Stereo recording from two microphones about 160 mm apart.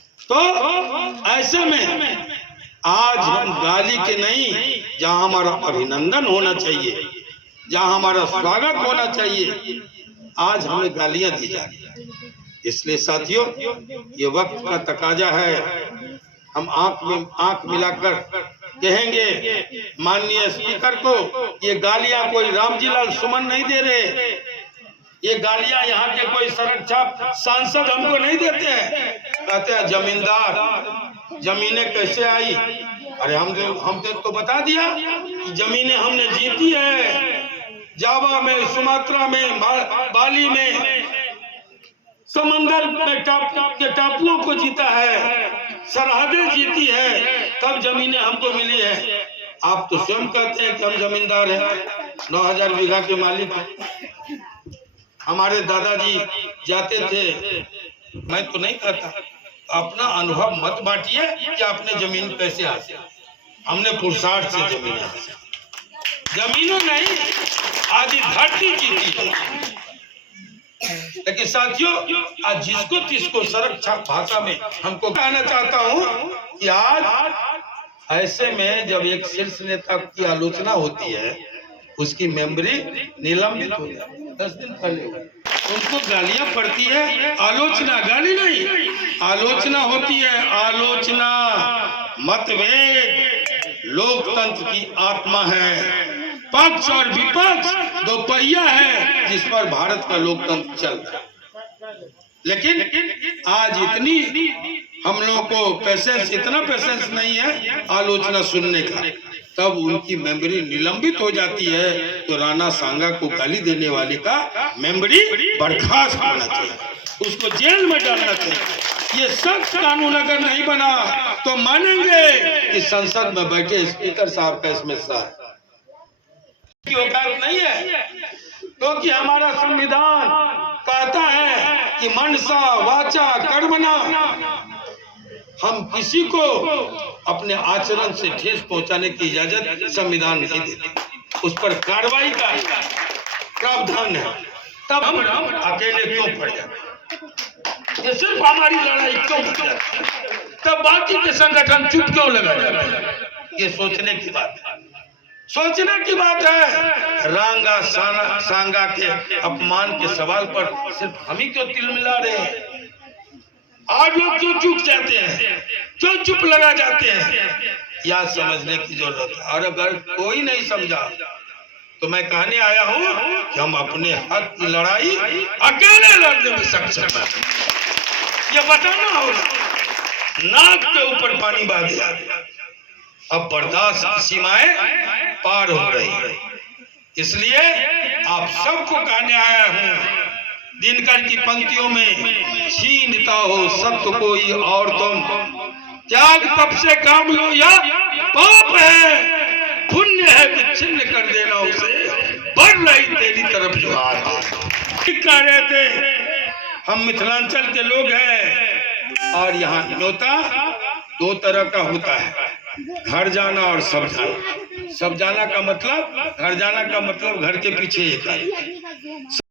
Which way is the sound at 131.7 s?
45° left (ahead or behind).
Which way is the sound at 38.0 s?
40° left (ahead or behind).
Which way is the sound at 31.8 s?
40° left (ahead or behind).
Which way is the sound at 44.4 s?
40° left (ahead or behind).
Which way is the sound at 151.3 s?
45° left (ahead or behind).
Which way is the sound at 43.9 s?
40° left (ahead or behind).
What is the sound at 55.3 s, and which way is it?
A man's voice, 40° left (ahead or behind).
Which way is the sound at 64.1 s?
35° left (ahead or behind).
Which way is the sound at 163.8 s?
40° left (ahead or behind).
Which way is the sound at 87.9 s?
35° left (ahead or behind).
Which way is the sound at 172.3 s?
35° left (ahead or behind).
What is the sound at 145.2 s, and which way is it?
A man's voice, 50° left (ahead or behind).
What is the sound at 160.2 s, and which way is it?
A man's voice, 10° left (ahead or behind).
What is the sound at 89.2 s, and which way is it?
A man's voice, 35° left (ahead or behind).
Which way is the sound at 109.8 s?
35° left (ahead or behind).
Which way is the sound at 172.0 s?
10° left (ahead or behind).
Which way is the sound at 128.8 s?
40° left (ahead or behind).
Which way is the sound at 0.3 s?
35° left (ahead or behind).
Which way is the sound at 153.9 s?
45° left (ahead or behind).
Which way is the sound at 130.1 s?
50° left (ahead or behind).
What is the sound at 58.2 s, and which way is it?
A man's voice, 10° left (ahead or behind).